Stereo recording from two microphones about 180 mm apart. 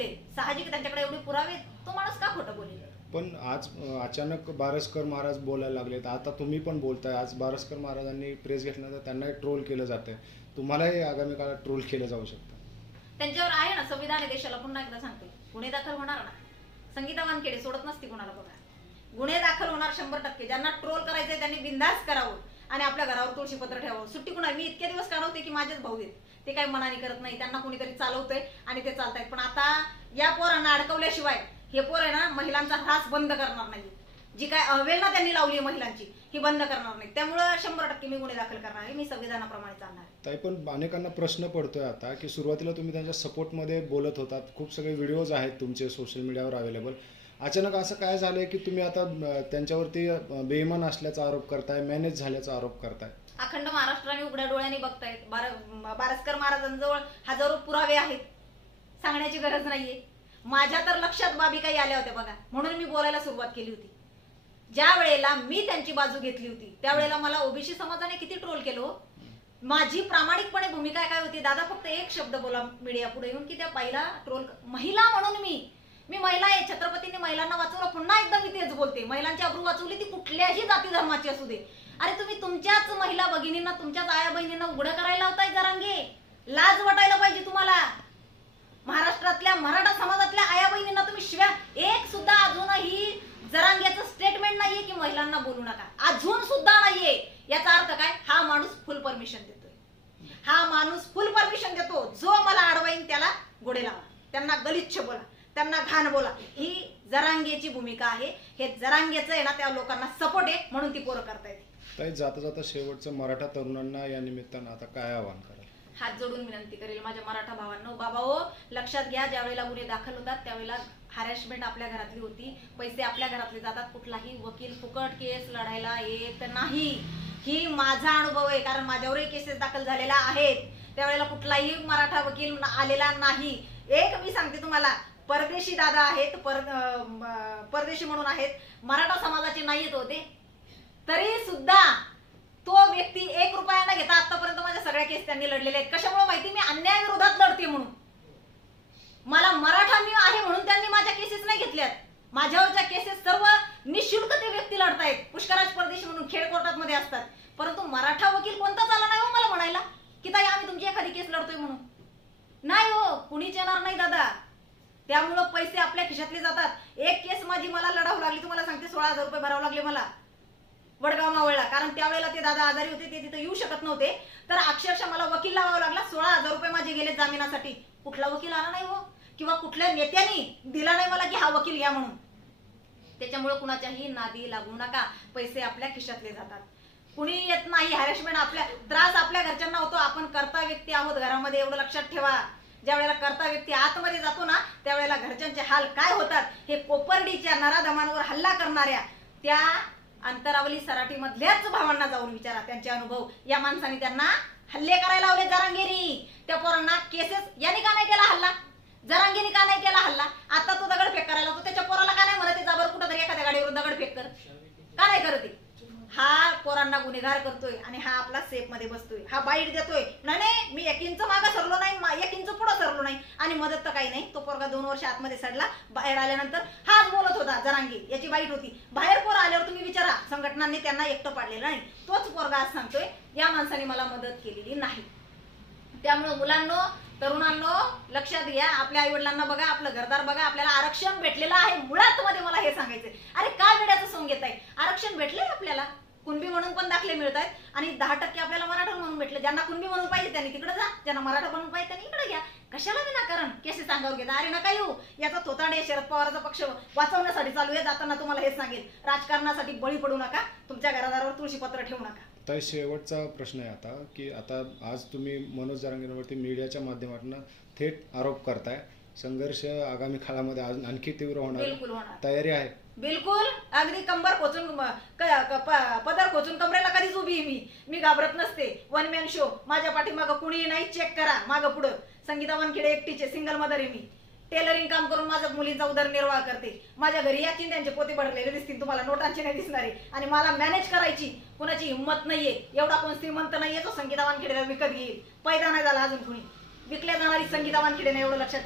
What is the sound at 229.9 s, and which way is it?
A woman's voice, 5° left (ahead or behind).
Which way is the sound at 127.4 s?
10° left (ahead or behind).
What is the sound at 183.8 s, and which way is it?
A woman's voice, 10° left (ahead or behind).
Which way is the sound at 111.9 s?
45° left (ahead or behind).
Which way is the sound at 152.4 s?
10° left (ahead or behind).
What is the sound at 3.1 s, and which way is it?
Speech, 45° left (ahead or behind).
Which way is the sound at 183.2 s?
10° left (ahead or behind).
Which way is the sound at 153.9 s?
10° left (ahead or behind).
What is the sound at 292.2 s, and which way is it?
A woman's voice, 10° left (ahead or behind).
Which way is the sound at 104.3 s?
5° left (ahead or behind).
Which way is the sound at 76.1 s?
10° left (ahead or behind).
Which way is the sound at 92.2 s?
10° left (ahead or behind).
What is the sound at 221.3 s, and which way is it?
A woman's voice, 10° left (ahead or behind).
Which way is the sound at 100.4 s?
10° left (ahead or behind).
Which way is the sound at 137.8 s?
10° left (ahead or behind).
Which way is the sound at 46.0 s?
45° left (ahead or behind).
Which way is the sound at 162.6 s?
10° left (ahead or behind).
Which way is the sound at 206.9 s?
10° left (ahead or behind).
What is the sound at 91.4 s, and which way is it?
A woman's voice, 10° left (ahead or behind).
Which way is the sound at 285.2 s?
10° left (ahead or behind).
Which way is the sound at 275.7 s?
10° left (ahead or behind).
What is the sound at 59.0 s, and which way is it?
A man's voice, 10° left (ahead or behind).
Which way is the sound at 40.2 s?
45° left (ahead or behind).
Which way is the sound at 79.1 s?
10° left (ahead or behind).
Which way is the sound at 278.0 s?
5° left (ahead or behind).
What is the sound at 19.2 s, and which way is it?
A woman's voice, 10° left (ahead or behind).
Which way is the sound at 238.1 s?
10° left (ahead or behind).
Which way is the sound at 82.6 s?
5° left (ahead or behind).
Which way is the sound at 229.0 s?
5° left (ahead or behind).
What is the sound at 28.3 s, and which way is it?
A woman's voice, 10° left (ahead or behind).